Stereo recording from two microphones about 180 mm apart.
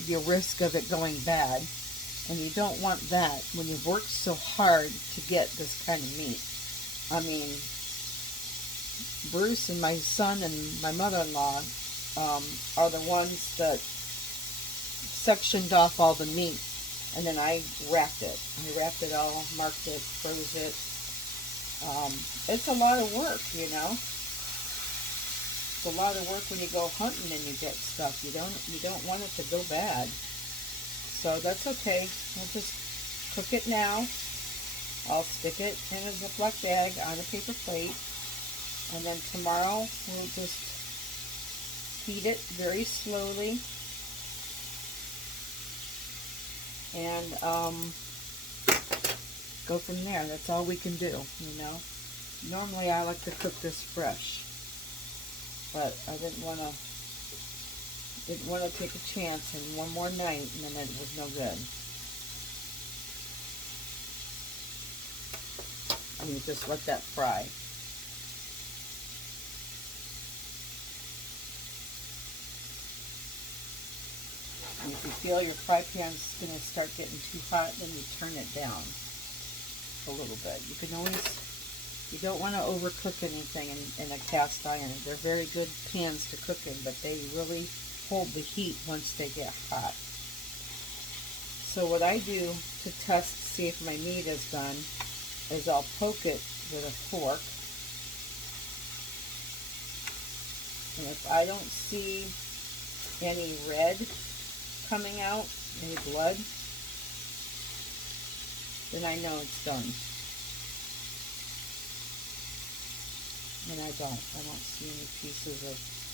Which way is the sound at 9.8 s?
25° left (ahead or behind).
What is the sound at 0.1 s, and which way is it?
Speech, 25° left (ahead or behind).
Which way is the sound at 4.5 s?
25° left (ahead or behind).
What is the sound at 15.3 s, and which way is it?
Speech, 25° left (ahead or behind).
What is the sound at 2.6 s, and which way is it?
Speech, 25° left (ahead or behind).